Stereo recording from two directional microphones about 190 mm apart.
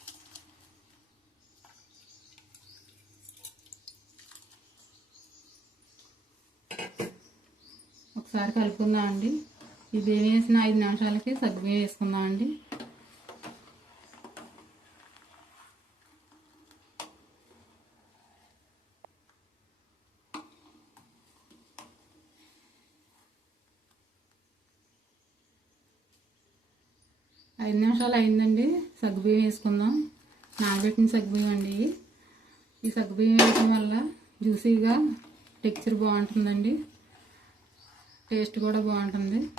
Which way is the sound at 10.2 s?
50° right (ahead or behind).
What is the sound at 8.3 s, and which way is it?
Speech, 50° right (ahead or behind).